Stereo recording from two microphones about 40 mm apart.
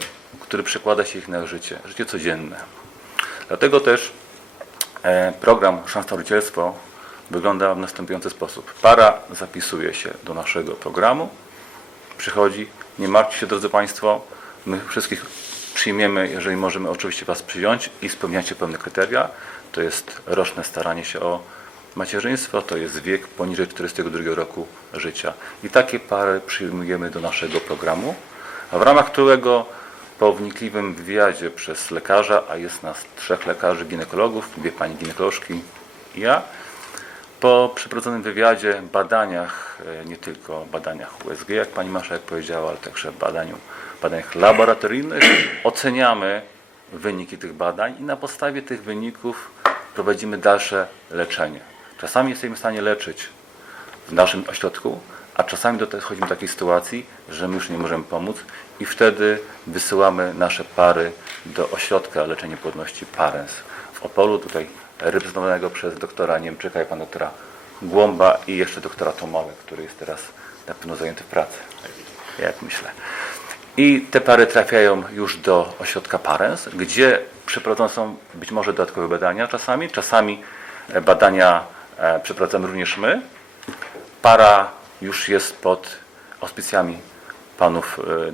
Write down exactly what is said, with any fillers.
który przekłada się ich na życie, życie codzienne. Dlatego też program Szansa na Rodzicielstwo wygląda w następujący sposób. Para zapisuje się do naszego programu, przychodzi, nie martwcie się, drodzy Państwo, my wszystkich przyjmiemy, jeżeli możemy oczywiście Was przyjąć i spełniacie pewne kryteria. To jest roczne staranie się o macierzyństwo, to jest wiek poniżej czterdziestego drugiego roku życia. I takie pary przyjmujemy do naszego programu, a w ramach którego po wnikliwym wywiadzie przez lekarza, a jest nas trzech lekarzy, ginekologów, dwie pani ginekolożki i ja, po przeprowadzonym wywiadzie, badaniach, nie tylko badaniach U S G, jak pani marszałek powiedziała, ale także badaniu, badaniach laboratoryjnych, oceniamy wyniki tych badań i na podstawie tych wyników prowadzimy dalsze leczenie. Czasami jesteśmy w stanie leczyć w naszym ośrodku, a czasami dochodzimy do takiej sytuacji, że my już nie możemy pomóc i wtedy wysyłamy nasze pary do ośrodka leczenia płodności Parens w Opolu, tutaj reprezentowanego przez doktora Niemczyka i pana doktora Głąba i jeszcze doktora Tomale, który jest teraz na pewno zajęty w pracy, jak myślę. I te pary trafiają już do ośrodka Parens, gdzie przeprowadzone są być może dodatkowe badania czasami, czasami badania przeprowadzamy również my. Para już jest pod auspicjami panów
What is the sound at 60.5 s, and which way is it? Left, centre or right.
A man's voice, right.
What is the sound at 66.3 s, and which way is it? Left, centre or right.
Speech, right.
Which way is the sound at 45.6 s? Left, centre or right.
Right.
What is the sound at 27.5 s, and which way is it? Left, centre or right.
Speech, centre.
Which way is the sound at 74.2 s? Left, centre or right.
Centre.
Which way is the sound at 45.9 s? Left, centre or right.
Centre.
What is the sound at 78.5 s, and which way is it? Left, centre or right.
Speech, right.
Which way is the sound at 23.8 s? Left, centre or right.
Right.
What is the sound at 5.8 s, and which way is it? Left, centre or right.
Speech, centre.